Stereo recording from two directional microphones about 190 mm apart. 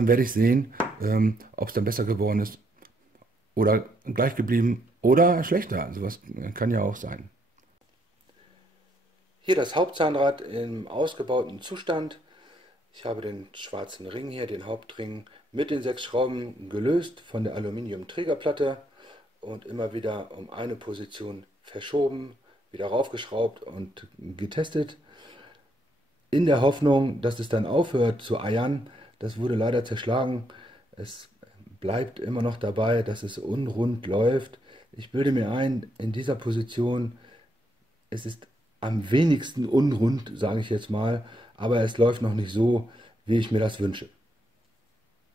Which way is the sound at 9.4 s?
25° right (ahead or behind).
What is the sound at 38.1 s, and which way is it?
Speech, 25° right (ahead or behind).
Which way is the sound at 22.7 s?
25° right (ahead or behind).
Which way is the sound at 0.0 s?
50° right (ahead or behind).